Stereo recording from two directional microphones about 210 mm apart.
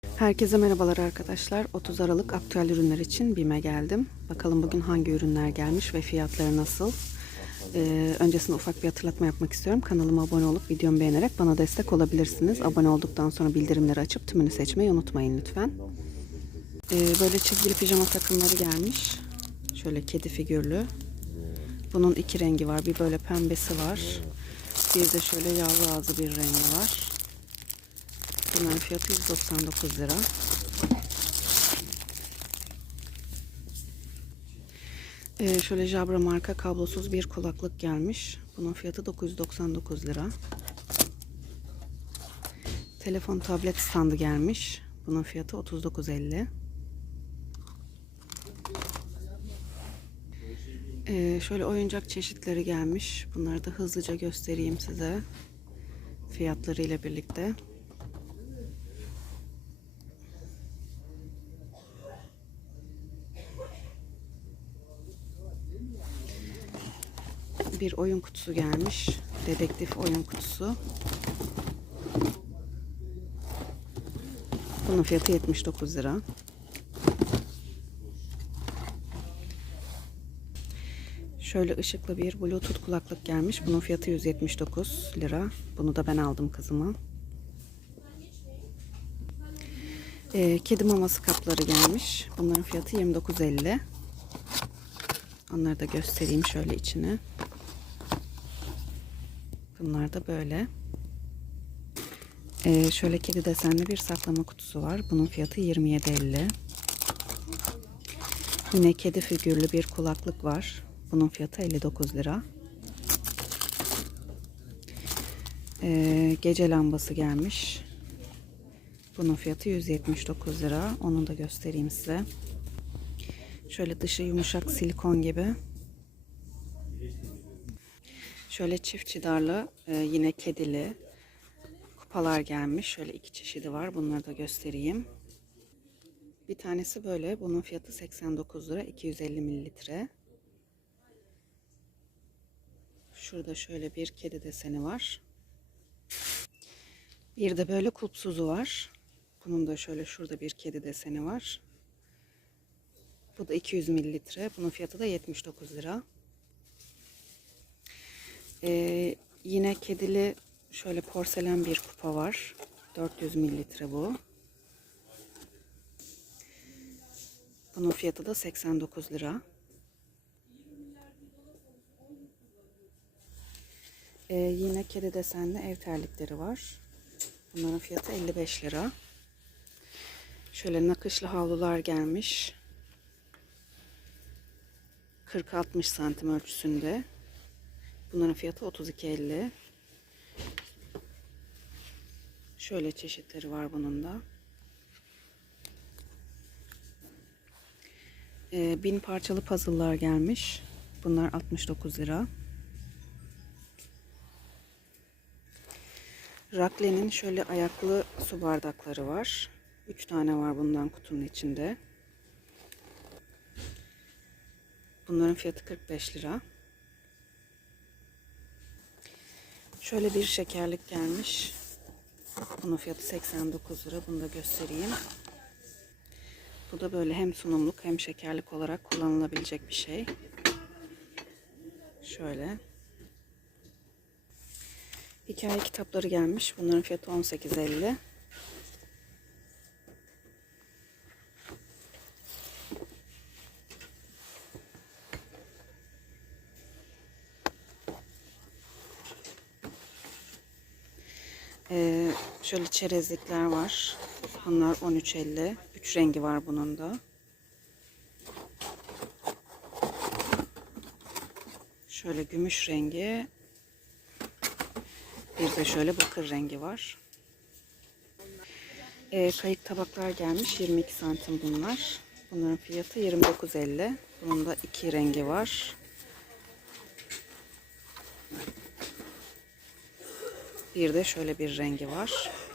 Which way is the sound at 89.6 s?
Centre (ahead or behind).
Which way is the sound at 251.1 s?
5° right (ahead or behind).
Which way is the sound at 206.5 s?
10° left (ahead or behind).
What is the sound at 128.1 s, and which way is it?
Speech, centre (ahead or behind).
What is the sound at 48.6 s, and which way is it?
Crumpling, 5° right (ahead or behind).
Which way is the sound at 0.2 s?
10° left (ahead or behind).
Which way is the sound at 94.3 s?
Centre (ahead or behind).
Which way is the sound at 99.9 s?
Centre (ahead or behind).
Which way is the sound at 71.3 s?
40° right (ahead or behind).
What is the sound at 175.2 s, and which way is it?
Speech, 15° right (ahead or behind).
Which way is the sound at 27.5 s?
40° right (ahead or behind).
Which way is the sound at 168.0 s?
Centre (ahead or behind).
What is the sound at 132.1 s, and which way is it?
Speech, centre (ahead or behind).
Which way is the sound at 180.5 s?
Centre (ahead or behind).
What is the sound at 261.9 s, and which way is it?
Speech, centre (ahead or behind).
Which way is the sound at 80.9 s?
Centre (ahead or behind).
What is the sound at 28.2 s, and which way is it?
Crumpling, 25° right (ahead or behind).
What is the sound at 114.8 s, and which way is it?
Speech, centre (ahead or behind).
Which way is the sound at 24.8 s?
15° right (ahead or behind).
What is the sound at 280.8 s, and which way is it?
Speech, centre (ahead or behind).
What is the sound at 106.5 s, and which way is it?
Speech, 5° right (ahead or behind).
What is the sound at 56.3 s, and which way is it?
Speech, centre (ahead or behind).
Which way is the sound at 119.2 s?
Centre (ahead or behind).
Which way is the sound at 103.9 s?
5° right (ahead or behind).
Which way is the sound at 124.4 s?
Centre (ahead or behind).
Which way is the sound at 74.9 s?
Centre (ahead or behind).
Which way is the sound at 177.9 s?
15° right (ahead or behind).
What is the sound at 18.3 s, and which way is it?
Speech, 10° left (ahead or behind).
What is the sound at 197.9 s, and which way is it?
Speech, centre (ahead or behind).